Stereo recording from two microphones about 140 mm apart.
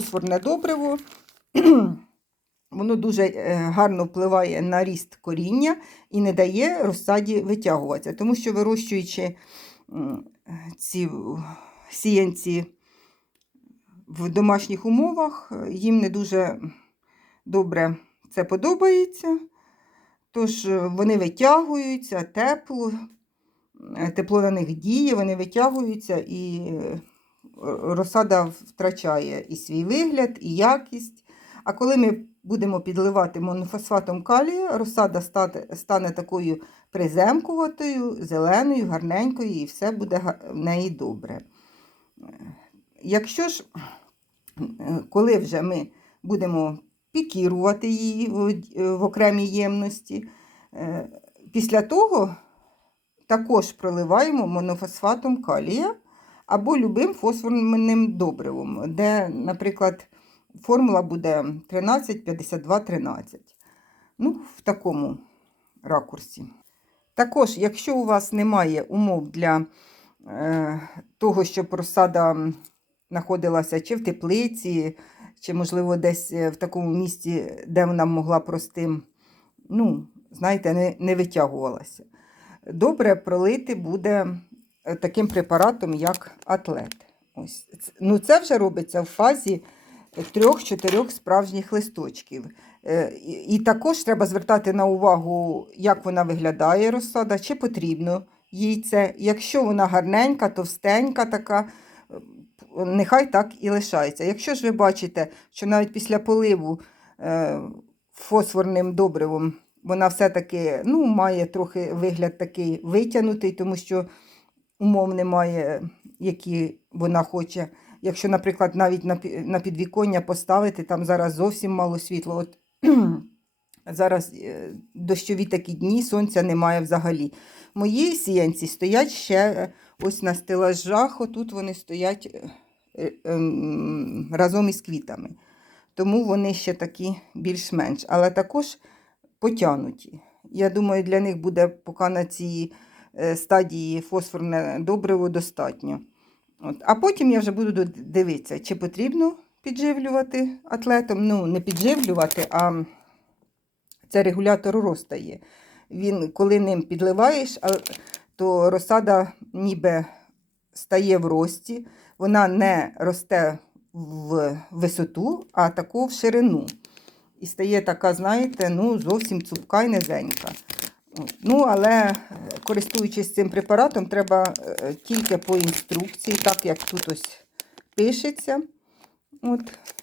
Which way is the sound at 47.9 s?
25° left (ahead or behind).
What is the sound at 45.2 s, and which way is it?
Speech, 25° left (ahead or behind).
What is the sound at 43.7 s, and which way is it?
Speech, 20° left (ahead or behind).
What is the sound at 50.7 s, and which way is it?
Speech, 30° left (ahead or behind).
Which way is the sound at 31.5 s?
35° left (ahead or behind).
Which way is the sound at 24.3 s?
35° left (ahead or behind).